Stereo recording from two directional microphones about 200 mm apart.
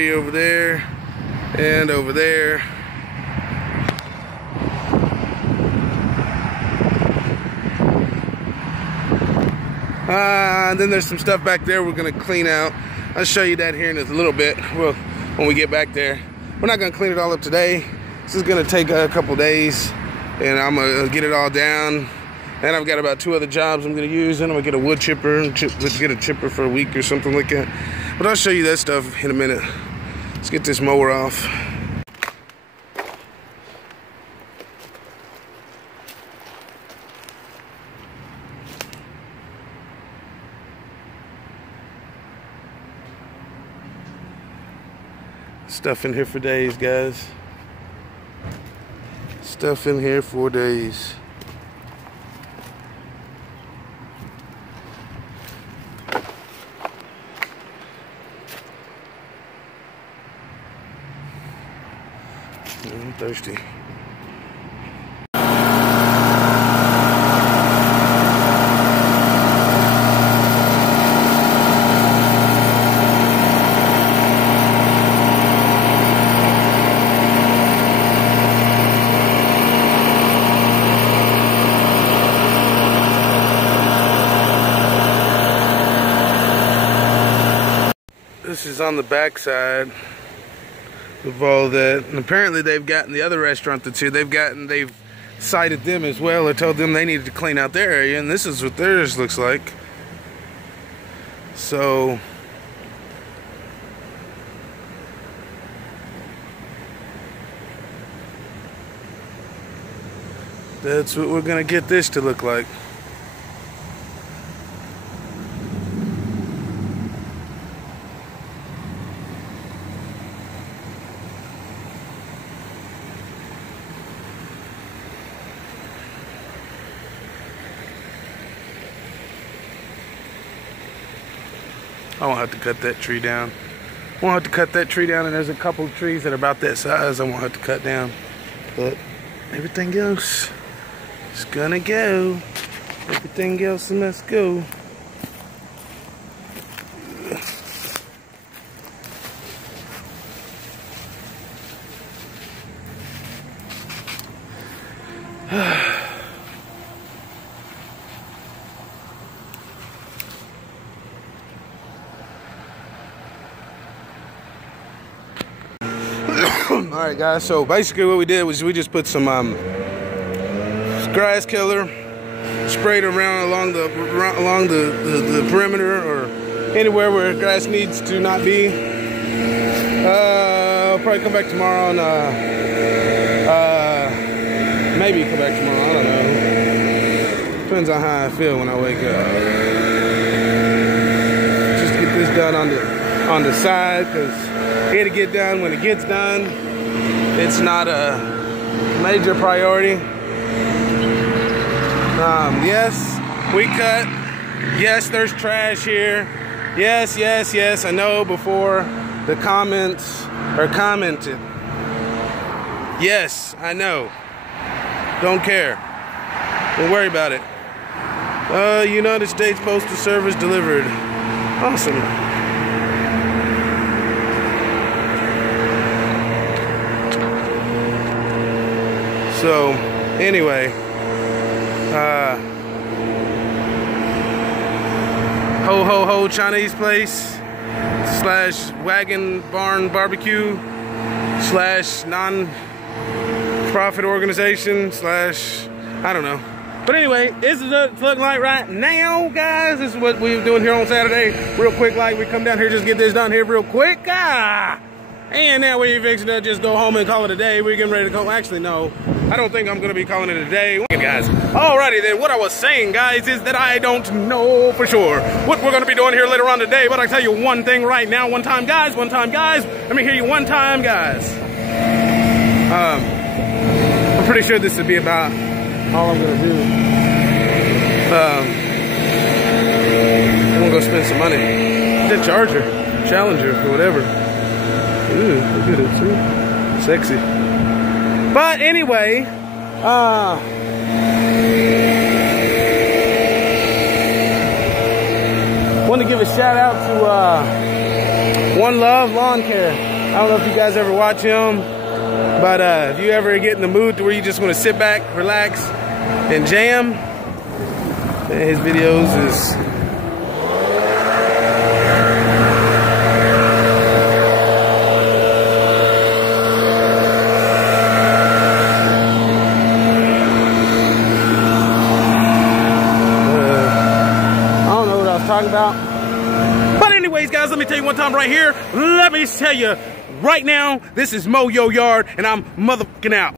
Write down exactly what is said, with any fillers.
Over there and over there. Uh, and then there's some stuff back there we're gonna clean out. I'll show you that here in a little bit. Well, when we get back there, we're not gonna clean it all up today. This is gonna take a couple days, and I'm gonna get it all down. And I've got about two other jobs I'm gonna use, and I'm gonna get a wood chipper and chip, get a chipper for a week or something like that. But I'll show you that stuff in a minute. Let's get this mower off. Stuff in here for days, guys. Stuff in here for days. I'm thirsty. This is on the back side of all that, and apparently they've gotten the other restaurant that's here, they've gotten, they've cited them as well, or told them they needed to clean out their area, and this is what theirs looks like. So that's what we're gonna get this to look like. I won't have to cut that tree down. I won't have to cut that tree down, and there's a couple of trees that are about that size I won't have to cut down. But everything else is gonna go. Everything else must go. Alright guys, so basically what we did was we just put some um, grass killer sprayed around along the along the, the, the perimeter or anywhere where grass needs to not be. Uh, I'll probably come back tomorrow and uh, uh, maybe come back tomorrow. I don't know. Depends on how I feel when I wake up. Just get this done on the on the side because it'll get done when it gets done. It's not a major priority. Um, yes, we cut. Yes, there's trash here. Yes, yes, yes. I know before the comments are commented. Yes, I know. Don't care. Don't worry about it. Uh, United States Postal Service delivered. Awesome. So, anyway, uh, Ho Ho Ho Chinese place slash Wagon Barn Barbecue slash non-profit organization slash I don't know. But anyway, this is what it's looking like right now, guys. This is what we're doing here on Saturday. Real quick, like we come down here, just get this done here real quick. Ah! And now we're fixing to just go home and call it a day. We're getting ready to go. Actually, no. I don't think I'm going to be calling it a day. Okay, guys. Alrighty then, what I was saying, guys, is that I don't know for sure what we're going to be doing here later on today. But I tell you one thing right now. One time, guys. One time, guys. Let me hear you one time, guys. Um, I'm pretty sure this would be about all I'm going to do. Um, I'm going to go spend some money. The Charger, Challenger, or whatever. Ooh, look at it, too. Sexy. But anyway, uh, want to give a shout out to uh, One Love Lawn Care. I don't know if you guys ever watch him, but uh, if you ever get in the mood to where you just want to sit back, relax, and jam, his videos is talking about. But anyways, guys, let me tell you one time right here. Let me tell you right now, this is Mo Yo Yard, and I'm motherfucking out.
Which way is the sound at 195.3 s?
10° right (ahead or behind).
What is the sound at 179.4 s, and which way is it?
Vehicle, 50° right (ahead or behind).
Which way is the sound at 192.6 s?
60° right (ahead or behind).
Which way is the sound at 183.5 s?
15° right (ahead or behind).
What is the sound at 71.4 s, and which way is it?
Vehicle, 25° left (ahead or behind).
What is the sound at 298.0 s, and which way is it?
Vehicle, 45° left (ahead or behind).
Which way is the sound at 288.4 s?
5° left (ahead or behind).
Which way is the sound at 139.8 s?
10° left (ahead or behind).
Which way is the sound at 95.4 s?
15° left (ahead or behind).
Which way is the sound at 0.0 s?
5° right (ahead or behind).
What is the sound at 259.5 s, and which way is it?
Speech, 15° right (ahead or behind).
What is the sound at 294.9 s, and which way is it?
Music, 50° left (ahead or behind).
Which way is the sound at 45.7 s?
15° left (ahead or behind).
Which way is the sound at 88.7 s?
10° left (ahead or behind).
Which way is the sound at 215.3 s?
5° left (ahead or behind).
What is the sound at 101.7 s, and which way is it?
Speech, 5° left (ahead or behind).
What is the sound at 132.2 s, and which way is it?
Speech, centre (ahead or behind).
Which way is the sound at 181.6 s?
15° right (ahead or behind).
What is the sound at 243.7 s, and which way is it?
Speech, 5° left (ahead or behind).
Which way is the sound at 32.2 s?
10° left (ahead or behind).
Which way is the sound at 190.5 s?
60° right (ahead or behind).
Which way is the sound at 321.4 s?
30° right (ahead or behind).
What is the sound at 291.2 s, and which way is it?
Vehicle, 55° left (ahead or behind).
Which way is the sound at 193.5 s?
5° right (ahead or behind).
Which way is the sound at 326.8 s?
15° left (ahead or behind).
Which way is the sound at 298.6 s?
5° left (ahead or behind).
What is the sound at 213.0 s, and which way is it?
Speech, centre (ahead or behind).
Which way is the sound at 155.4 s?
Centre (ahead or behind).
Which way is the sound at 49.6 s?
20° left (ahead or behind).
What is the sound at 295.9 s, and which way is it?
Speech, 10° left (ahead or behind).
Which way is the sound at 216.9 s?
Centre (ahead or behind).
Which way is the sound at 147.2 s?
10° right (ahead or behind).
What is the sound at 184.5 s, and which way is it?
Vehicle, 60° right (ahead or behind).